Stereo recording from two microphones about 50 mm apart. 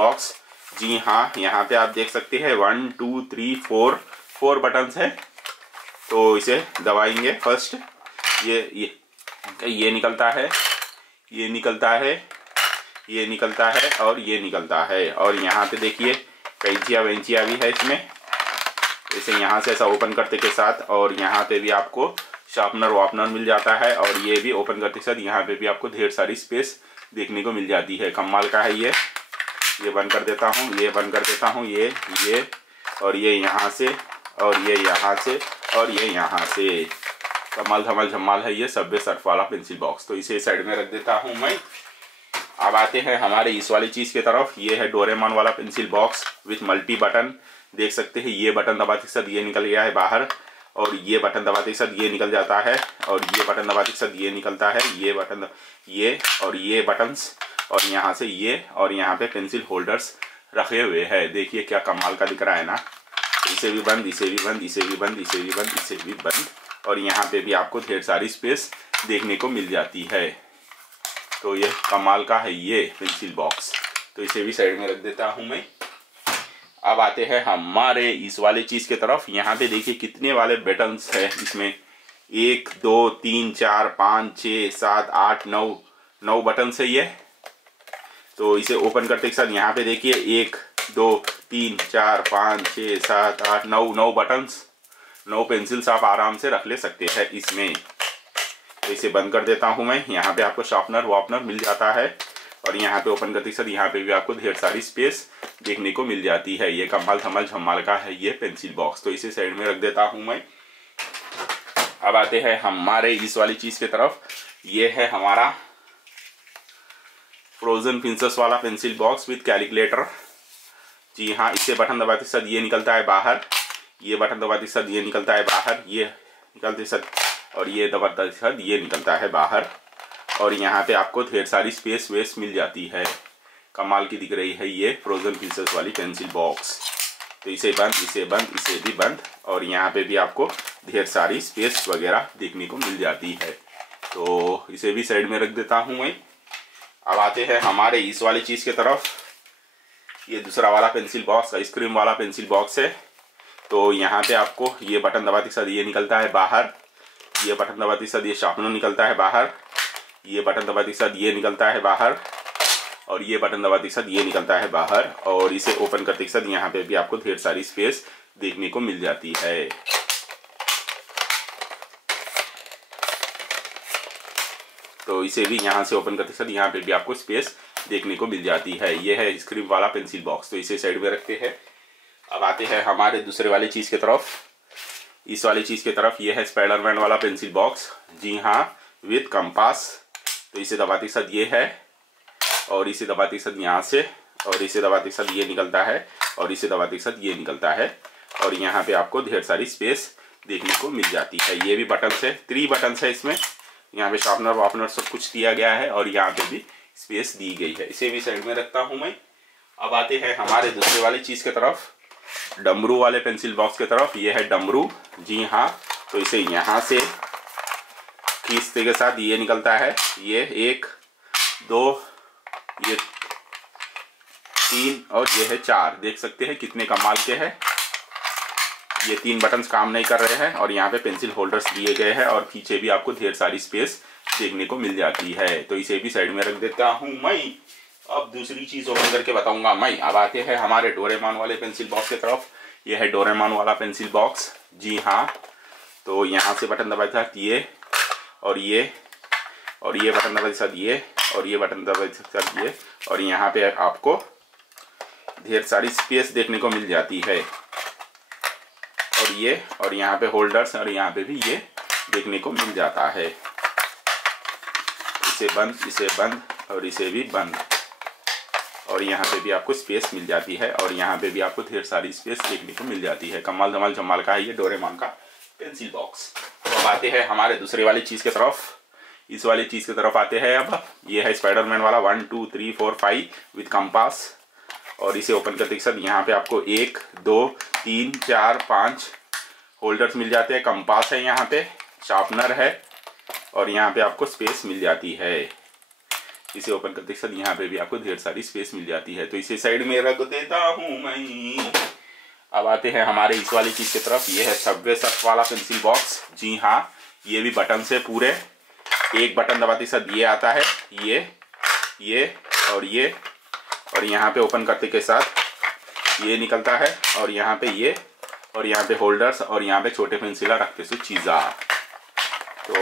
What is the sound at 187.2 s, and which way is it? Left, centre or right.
Speech, centre.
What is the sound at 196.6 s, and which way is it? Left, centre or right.
Speech, right.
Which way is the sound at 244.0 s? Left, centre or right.
Centre.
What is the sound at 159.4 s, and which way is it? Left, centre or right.
Camera, centre.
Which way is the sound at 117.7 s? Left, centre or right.
Centre.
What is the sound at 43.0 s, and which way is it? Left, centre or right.
Speech, right.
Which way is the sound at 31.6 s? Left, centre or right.
Right.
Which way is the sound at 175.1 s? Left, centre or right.
Right.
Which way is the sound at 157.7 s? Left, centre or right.
Right.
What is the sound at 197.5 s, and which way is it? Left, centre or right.
Speech, right.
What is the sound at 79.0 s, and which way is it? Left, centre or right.
Speech, right.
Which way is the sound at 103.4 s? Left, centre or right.
Centre.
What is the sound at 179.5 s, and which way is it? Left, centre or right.
Speech, right.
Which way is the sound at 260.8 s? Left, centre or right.
Right.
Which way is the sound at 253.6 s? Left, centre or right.
Right.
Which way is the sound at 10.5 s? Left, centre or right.
Centre.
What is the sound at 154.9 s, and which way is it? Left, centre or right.
Speech, right.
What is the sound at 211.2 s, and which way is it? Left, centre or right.
Speech, right.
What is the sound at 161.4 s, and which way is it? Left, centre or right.
Speech, right.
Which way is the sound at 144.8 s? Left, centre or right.
Centre.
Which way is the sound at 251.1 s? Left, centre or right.
Centre.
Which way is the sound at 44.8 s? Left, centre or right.
Right.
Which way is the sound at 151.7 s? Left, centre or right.
Centre.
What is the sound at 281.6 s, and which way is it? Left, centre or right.
Speech, right.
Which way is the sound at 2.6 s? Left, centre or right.
Right.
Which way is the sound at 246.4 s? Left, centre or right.
Centre.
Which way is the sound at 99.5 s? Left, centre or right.
Right.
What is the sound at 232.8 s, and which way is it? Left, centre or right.
Speech, right.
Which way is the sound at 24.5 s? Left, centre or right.
Right.